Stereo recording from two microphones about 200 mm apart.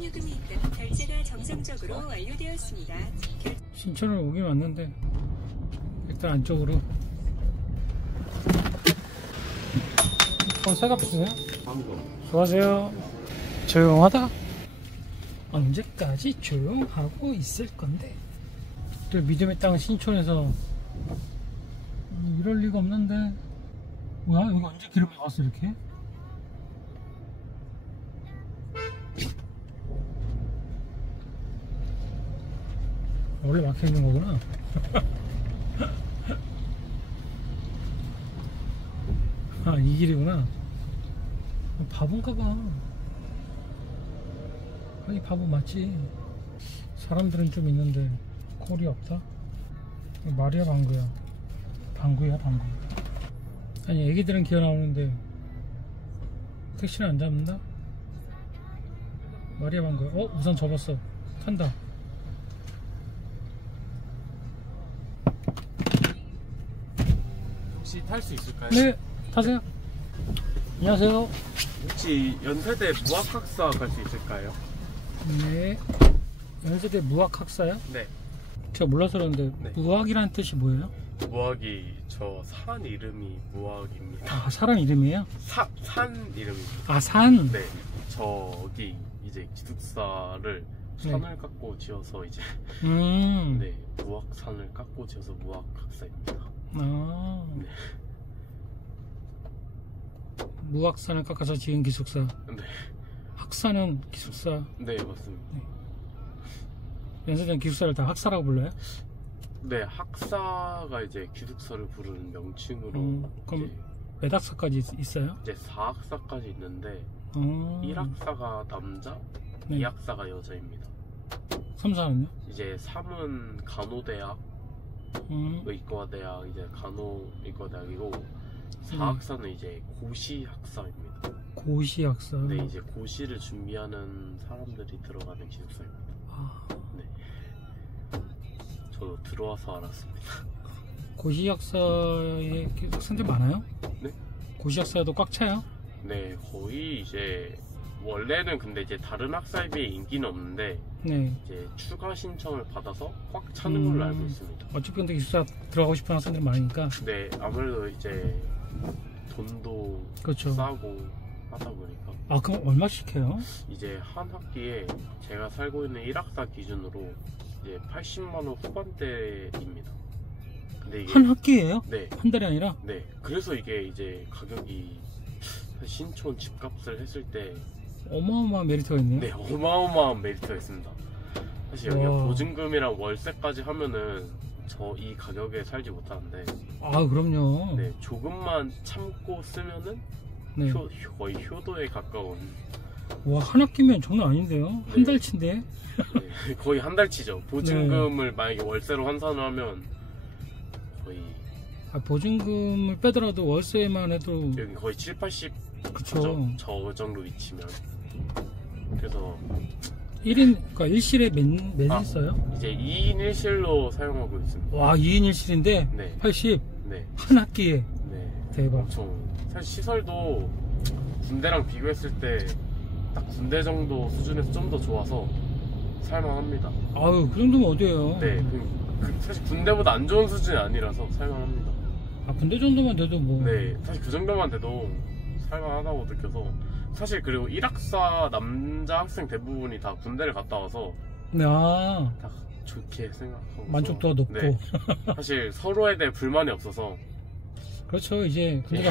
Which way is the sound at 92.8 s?
45° left (ahead or behind).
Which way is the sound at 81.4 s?
10° right (ahead or behind).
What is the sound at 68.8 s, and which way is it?
Speech, 25° left (ahead or behind).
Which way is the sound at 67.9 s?
55° right (ahead or behind).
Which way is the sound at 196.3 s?
5° right (ahead or behind).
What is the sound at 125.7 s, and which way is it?
Speech, 10° right (ahead or behind).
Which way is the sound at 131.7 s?
45° left (ahead or behind).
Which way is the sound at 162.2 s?
45° left (ahead or behind).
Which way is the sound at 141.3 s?
45° left (ahead or behind).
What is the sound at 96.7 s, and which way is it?
Speech, 45° left (ahead or behind).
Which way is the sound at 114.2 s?
40° left (ahead or behind).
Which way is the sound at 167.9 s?
5° right (ahead or behind).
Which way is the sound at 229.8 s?
10° right (ahead or behind).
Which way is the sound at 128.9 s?
10° right (ahead or behind).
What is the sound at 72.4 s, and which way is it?
Speech, 5° right (ahead or behind).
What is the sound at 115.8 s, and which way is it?
Speech, 10° right (ahead or behind).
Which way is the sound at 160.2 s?
45° left (ahead or behind).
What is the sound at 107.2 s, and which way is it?
Speech, 45° left (ahead or behind).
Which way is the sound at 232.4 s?
50° left (ahead or behind).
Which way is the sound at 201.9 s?
45° left (ahead or behind).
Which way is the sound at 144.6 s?
40° left (ahead or behind).